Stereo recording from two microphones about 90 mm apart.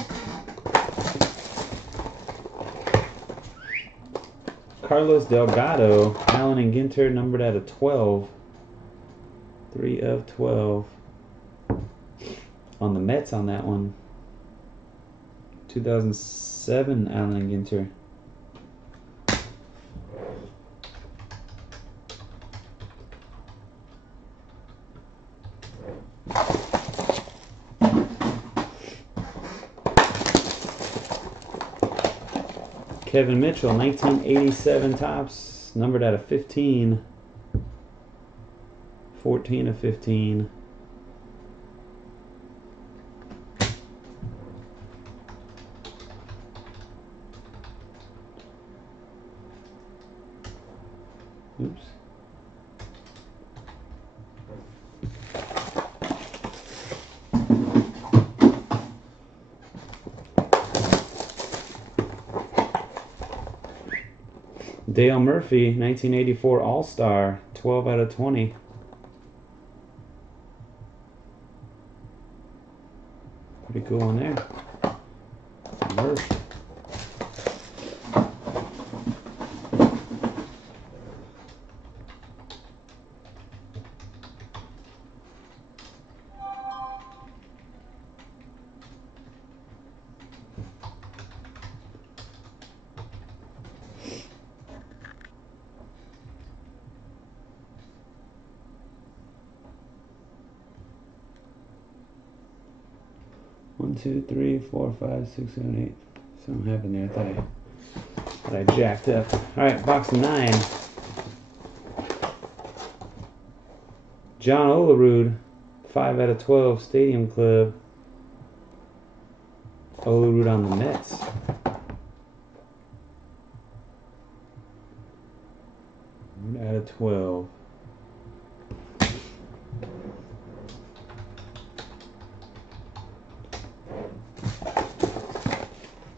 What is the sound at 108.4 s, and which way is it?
Speech, 25° left (ahead or behind).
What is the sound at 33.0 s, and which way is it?
Speech, 25° left (ahead or behind).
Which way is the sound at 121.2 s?
35° left (ahead or behind).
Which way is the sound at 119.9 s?
25° left (ahead or behind).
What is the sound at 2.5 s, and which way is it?
Dog, 30° left (ahead or behind).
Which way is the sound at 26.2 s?
35° left (ahead or behind).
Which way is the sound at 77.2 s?
5° left (ahead or behind).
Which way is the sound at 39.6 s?
10° left (ahead or behind).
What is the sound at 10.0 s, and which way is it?
Speech, 10° left (ahead or behind).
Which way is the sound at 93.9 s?
5° right (ahead or behind).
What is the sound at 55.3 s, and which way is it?
Crushing, 30° left (ahead or behind).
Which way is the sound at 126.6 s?
10° left (ahead or behind).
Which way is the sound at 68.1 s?
10° left (ahead or behind).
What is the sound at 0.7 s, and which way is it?
Clip-clop, 30° left (ahead or behind).